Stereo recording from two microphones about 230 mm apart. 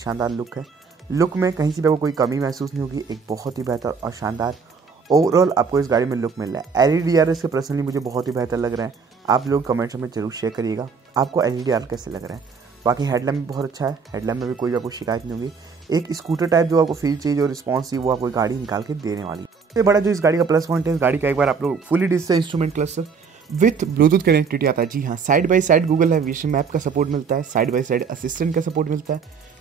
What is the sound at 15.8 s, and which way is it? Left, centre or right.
Speech, centre.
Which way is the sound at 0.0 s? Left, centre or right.
Centre.